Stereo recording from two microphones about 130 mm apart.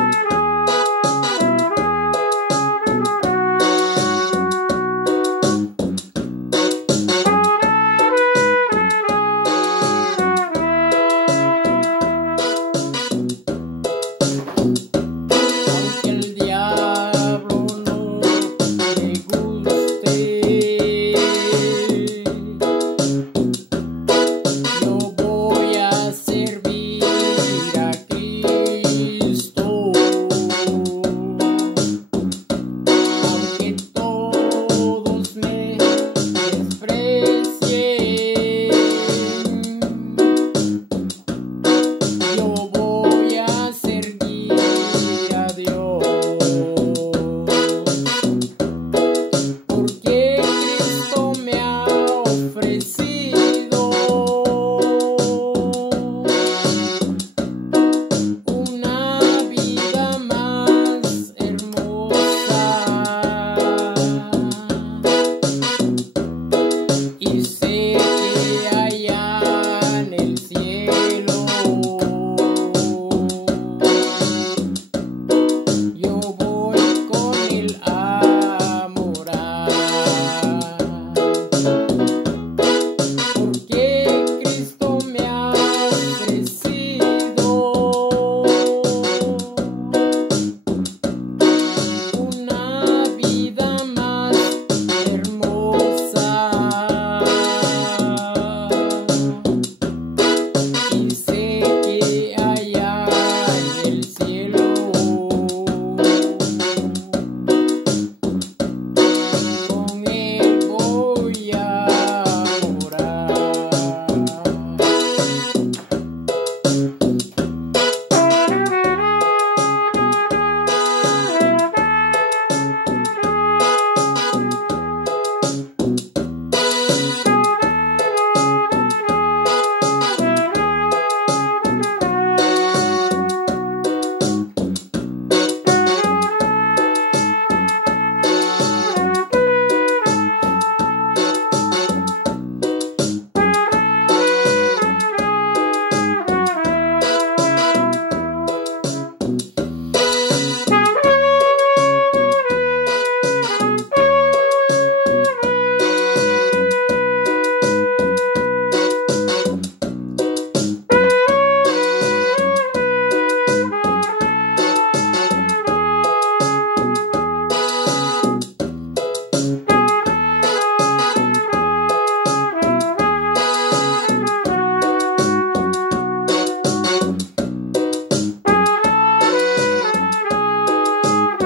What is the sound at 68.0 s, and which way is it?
Music, 30° left (ahead or behind).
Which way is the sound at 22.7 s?
30° left (ahead or behind).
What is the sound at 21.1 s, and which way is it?
Keyboard, 30° left (ahead or behind).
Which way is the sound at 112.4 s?
30° left (ahead or behind).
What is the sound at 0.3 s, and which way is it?
Music, 30° left (ahead or behind).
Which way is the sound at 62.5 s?
35° right (ahead or behind).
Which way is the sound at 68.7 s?
35° right (ahead or behind).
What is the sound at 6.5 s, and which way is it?
Music, 30° left (ahead or behind).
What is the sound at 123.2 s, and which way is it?
Music, 30° left (ahead or behind).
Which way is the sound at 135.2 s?
30° left (ahead or behind).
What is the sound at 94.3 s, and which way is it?
Music, 30° left (ahead or behind).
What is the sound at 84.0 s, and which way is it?
Music, 30° left (ahead or behind).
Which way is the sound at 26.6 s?
30° left (ahead or behind).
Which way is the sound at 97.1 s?
30° left (ahead or behind).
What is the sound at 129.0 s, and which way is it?
Music, 30° left (ahead or behind).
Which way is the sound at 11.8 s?
30° left (ahead or behind).